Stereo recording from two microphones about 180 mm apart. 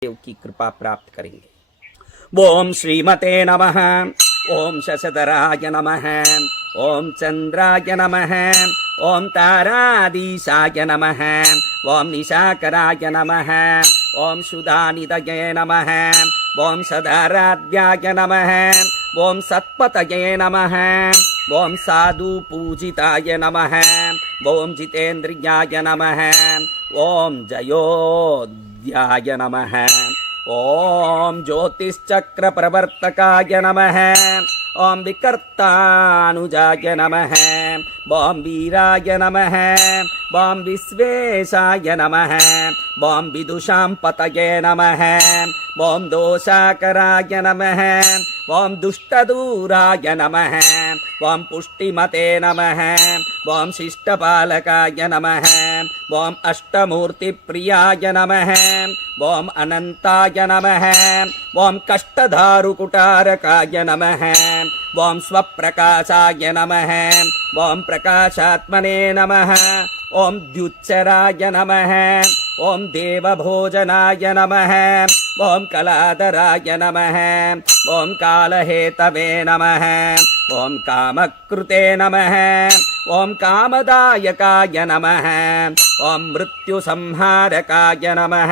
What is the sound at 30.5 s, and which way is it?
Mantra, 40° left (ahead or behind).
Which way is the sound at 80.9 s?
5° left (ahead or behind).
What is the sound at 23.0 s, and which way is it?
Speech, 5° left (ahead or behind).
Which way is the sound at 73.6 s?
10° left (ahead or behind).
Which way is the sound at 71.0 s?
40° left (ahead or behind).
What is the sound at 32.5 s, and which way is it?
Speech, 5° left (ahead or behind).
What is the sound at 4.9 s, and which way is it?
Speech, centre (ahead or behind).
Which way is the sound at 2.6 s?
10° left (ahead or behind).